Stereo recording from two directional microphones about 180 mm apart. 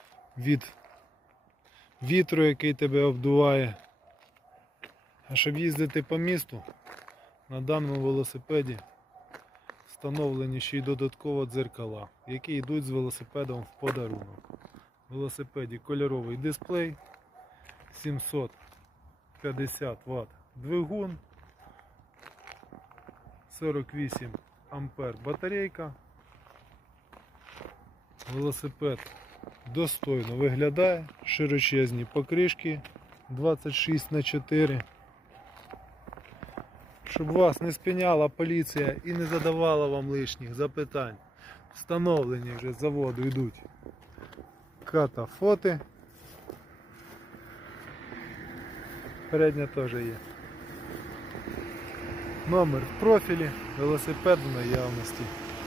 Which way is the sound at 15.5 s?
5° left (ahead or behind).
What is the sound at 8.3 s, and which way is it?
Speech, 15° left (ahead or behind).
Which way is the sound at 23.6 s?
5° left (ahead or behind).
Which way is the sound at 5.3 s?
30° left (ahead or behind).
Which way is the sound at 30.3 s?
20° left (ahead or behind).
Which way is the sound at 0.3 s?
25° left (ahead or behind).